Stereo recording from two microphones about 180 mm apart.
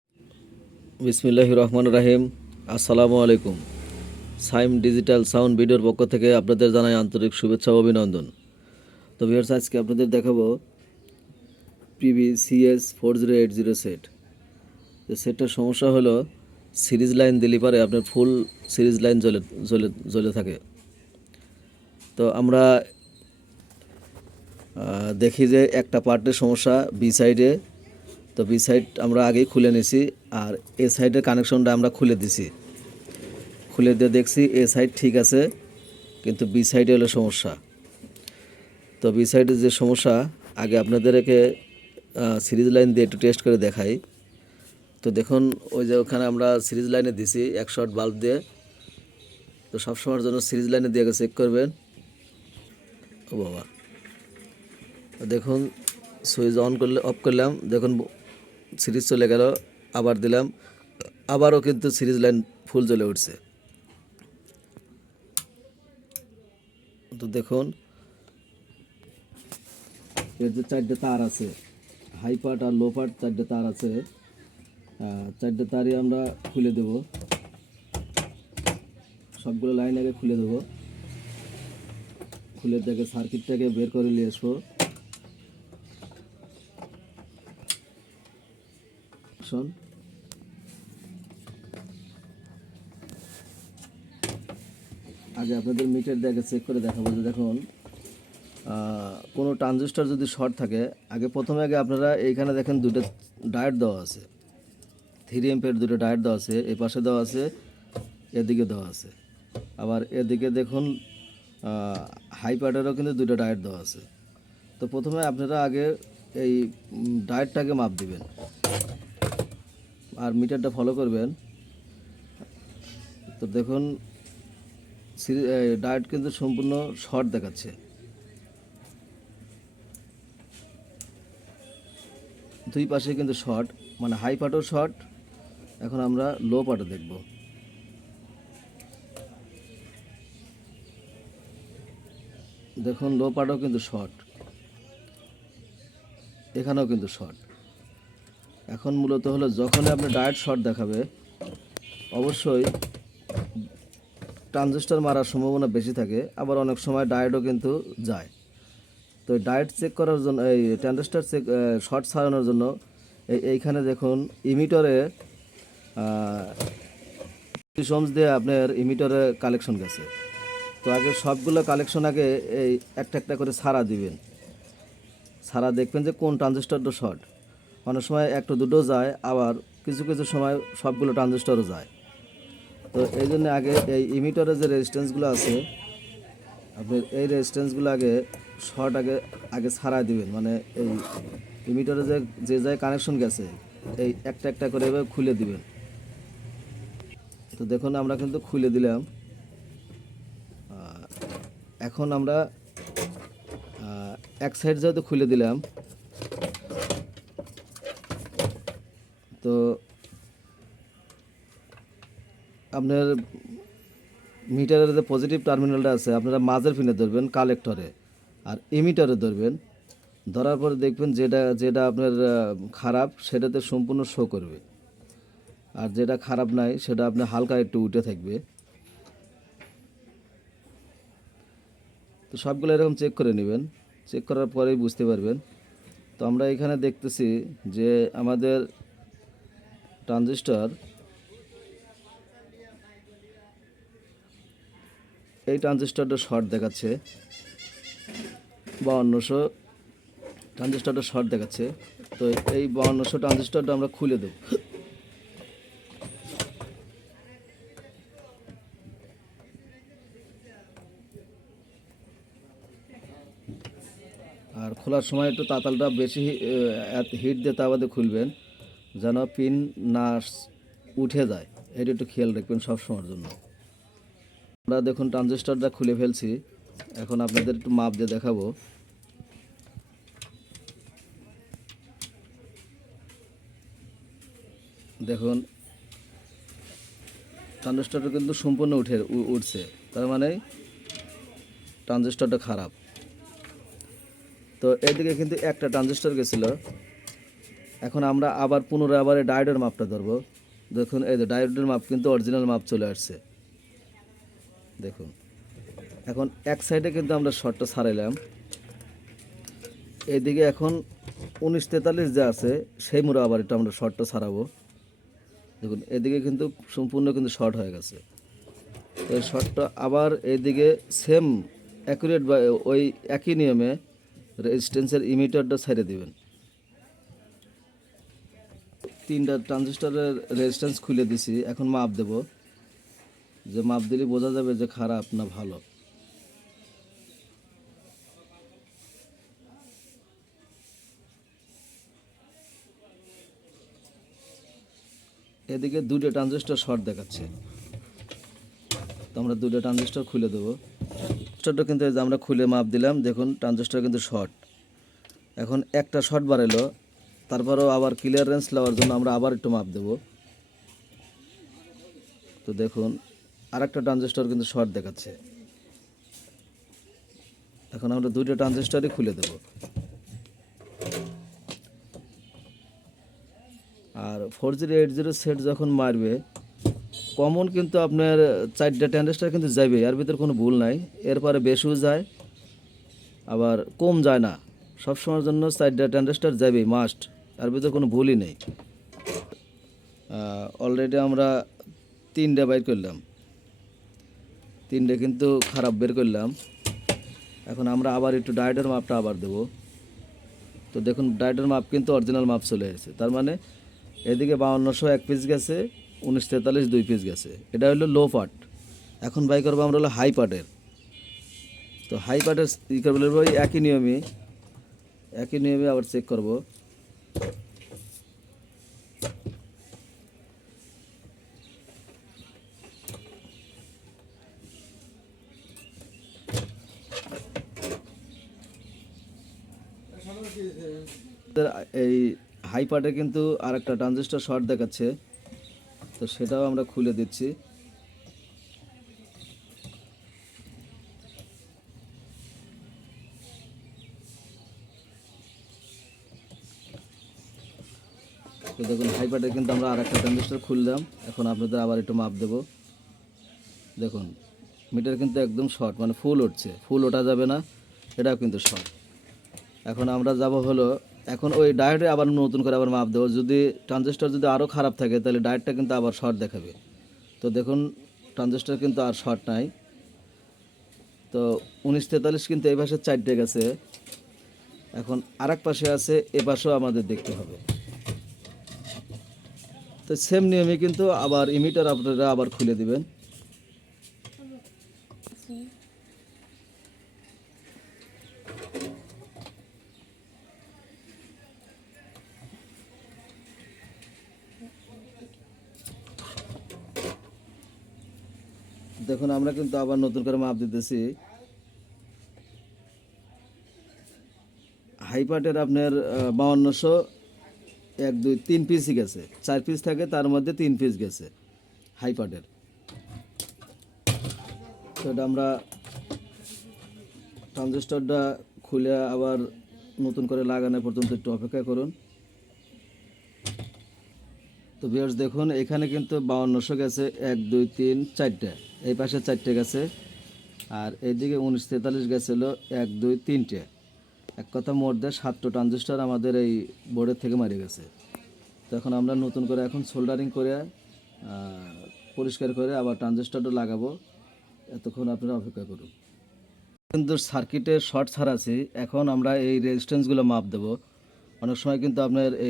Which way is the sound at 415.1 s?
15° left (ahead or behind).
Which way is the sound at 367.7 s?
15° left (ahead or behind).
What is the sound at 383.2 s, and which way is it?
A man's voice, 5° left (ahead or behind).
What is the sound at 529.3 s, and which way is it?
Speech, 5° right (ahead or behind).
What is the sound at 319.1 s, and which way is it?
A man's voice, 5° left (ahead or behind).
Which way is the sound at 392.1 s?
Centre (ahead or behind).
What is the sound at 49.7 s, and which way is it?
Speech, centre (ahead or behind).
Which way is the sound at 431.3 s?
5° left (ahead or behind).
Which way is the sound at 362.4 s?
10° left (ahead or behind).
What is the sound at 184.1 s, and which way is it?
Speech, 10° right (ahead or behind).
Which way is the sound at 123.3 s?
Centre (ahead or behind).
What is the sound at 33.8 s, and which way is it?
Speech, centre (ahead or behind).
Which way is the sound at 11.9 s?
5° left (ahead or behind).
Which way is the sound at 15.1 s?
Centre (ahead or behind).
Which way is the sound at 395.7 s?
Centre (ahead or behind).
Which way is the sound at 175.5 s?
5° right (ahead or behind).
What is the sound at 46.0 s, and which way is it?
Speech, centre (ahead or behind).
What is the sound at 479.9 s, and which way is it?
Speech, centre (ahead or behind).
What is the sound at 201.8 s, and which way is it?
Speech, 5° right (ahead or behind).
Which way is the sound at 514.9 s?
15° left (ahead or behind).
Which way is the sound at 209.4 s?
10° right (ahead or behind).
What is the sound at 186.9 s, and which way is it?
Speech, 15° right (ahead or behind).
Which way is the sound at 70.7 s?
45° right (ahead or behind).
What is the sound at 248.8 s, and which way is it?
Speech, centre (ahead or behind).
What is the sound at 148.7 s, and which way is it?
A man's voice, centre (ahead or behind).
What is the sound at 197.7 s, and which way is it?
Speech, 5° right (ahead or behind).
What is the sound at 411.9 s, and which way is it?
A man's voice, centre (ahead or behind).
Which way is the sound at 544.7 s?
5° left (ahead or behind).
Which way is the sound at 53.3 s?
5° left (ahead or behind).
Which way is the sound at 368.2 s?
15° left (ahead or behind).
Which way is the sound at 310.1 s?
5° left (ahead or behind).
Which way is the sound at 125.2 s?
Centre (ahead or behind).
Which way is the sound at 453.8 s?
15° right (ahead or behind).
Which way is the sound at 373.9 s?
10° left (ahead or behind).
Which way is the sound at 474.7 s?
5° right (ahead or behind).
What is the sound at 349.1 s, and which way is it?
Speech, centre (ahead or behind).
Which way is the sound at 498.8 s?
20° left (ahead or behind).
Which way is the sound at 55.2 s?
Centre (ahead or behind).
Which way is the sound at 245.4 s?
Centre (ahead or behind).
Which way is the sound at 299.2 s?
10° left (ahead or behind).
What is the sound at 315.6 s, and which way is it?
Speech, 5° left (ahead or behind).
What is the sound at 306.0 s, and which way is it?
Speech, 10° left (ahead or behind).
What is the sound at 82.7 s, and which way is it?
Speech, 45° right (ahead or behind).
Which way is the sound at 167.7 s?
5° right (ahead or behind).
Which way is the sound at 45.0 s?
Centre (ahead or behind).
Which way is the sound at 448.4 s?
20° right (ahead or behind).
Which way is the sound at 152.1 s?
5° right (ahead or behind).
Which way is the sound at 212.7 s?
5° right (ahead or behind).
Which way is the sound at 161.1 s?
10° right (ahead or behind).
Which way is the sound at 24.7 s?
Centre (ahead or behind).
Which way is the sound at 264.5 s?
5° left (ahead or behind).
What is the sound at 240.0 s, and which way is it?
Speech, centre (ahead or behind).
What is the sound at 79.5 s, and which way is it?
Speech, 40° right (ahead or behind).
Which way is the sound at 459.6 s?
Centre (ahead or behind).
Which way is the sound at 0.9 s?
5° right (ahead or behind).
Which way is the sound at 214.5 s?
10° right (ahead or behind).